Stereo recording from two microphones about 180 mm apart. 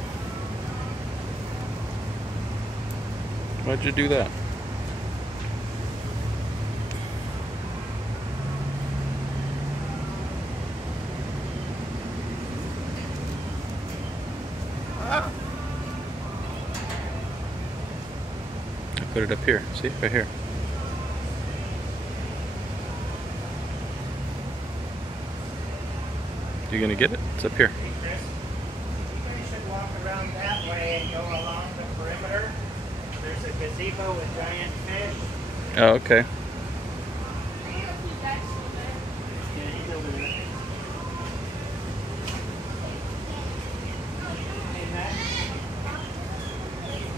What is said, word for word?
Why'd you do that? I put it up here. See? Right here. You gonna get it? It's up here. Hey Chris, you guys should walk around that way and go along the perimeter. There's a gazebo with giant fish. Oh, okay. Yeah, he's over there. Hey, Matt.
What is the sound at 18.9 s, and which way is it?
Speech, centre (ahead or behind).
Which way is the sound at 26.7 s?
10° left (ahead or behind).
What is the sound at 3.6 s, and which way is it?
Speech, 20° left (ahead or behind).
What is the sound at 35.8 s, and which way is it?
Speech, centre (ahead or behind).